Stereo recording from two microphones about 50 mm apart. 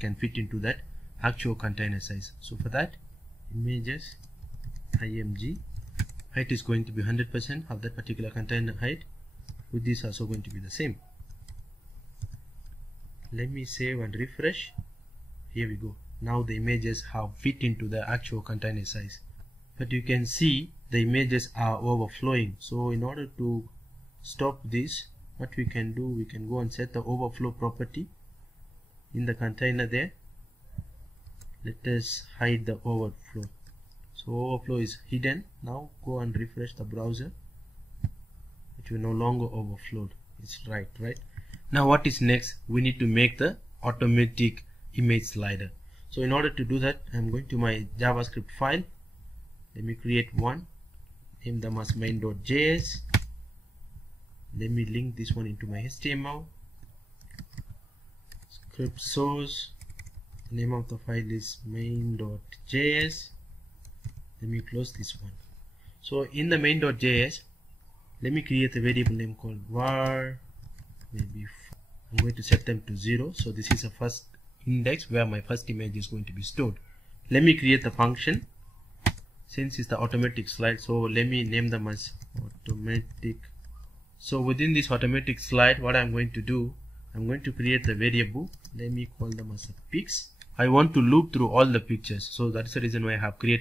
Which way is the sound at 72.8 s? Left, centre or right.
Centre.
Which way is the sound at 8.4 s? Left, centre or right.
Centre.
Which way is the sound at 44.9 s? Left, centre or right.
Centre.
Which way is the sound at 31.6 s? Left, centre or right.
Centre.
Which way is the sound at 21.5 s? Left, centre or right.
Centre.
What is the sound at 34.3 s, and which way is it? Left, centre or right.
Speech, centre.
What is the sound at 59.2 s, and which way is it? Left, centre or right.
Speech, centre.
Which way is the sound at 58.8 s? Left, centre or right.
Centre.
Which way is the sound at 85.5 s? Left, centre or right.
Left.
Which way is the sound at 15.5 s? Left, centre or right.
Centre.